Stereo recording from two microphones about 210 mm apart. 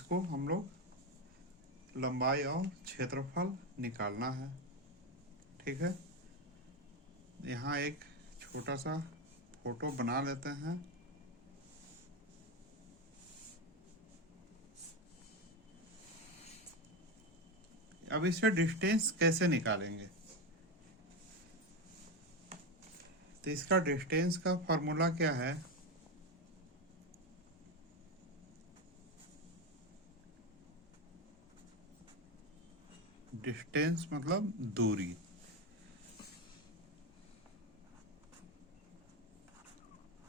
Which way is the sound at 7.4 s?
50° right (ahead or behind).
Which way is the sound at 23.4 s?
50° right (ahead or behind).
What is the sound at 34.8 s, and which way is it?
Speech, 60° right (ahead or behind).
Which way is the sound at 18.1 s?
55° right (ahead or behind).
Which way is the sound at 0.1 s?
50° right (ahead or behind).